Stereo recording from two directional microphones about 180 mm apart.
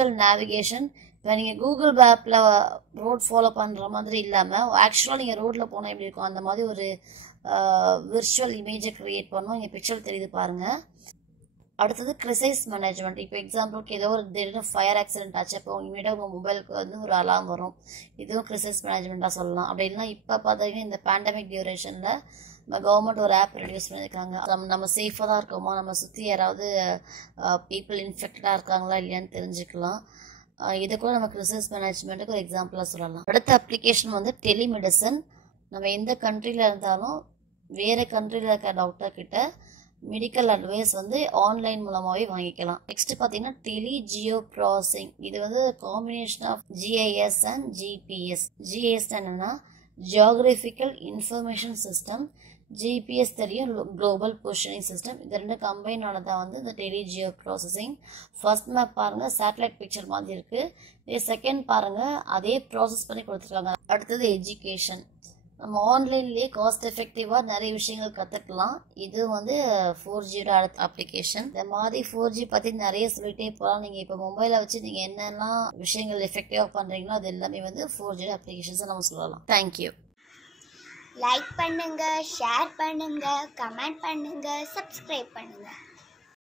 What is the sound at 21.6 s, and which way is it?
A woman's voice, 35° right (ahead or behind).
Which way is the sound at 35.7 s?
50° right (ahead or behind).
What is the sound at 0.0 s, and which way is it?
A woman's voice, 40° right (ahead or behind).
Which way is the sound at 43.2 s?
45° right (ahead or behind).